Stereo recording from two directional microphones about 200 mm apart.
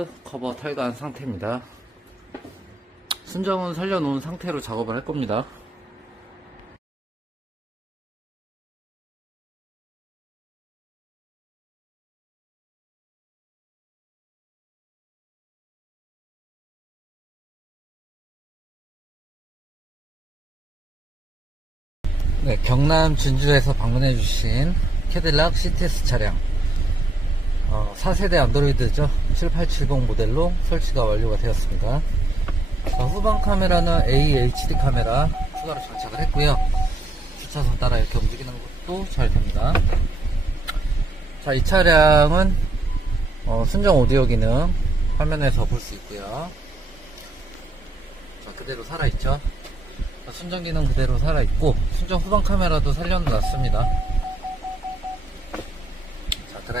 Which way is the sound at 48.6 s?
15° right (ahead or behind).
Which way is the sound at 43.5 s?
15° right (ahead or behind).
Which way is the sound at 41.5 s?
20° right (ahead or behind).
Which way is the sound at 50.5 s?
30° right (ahead or behind).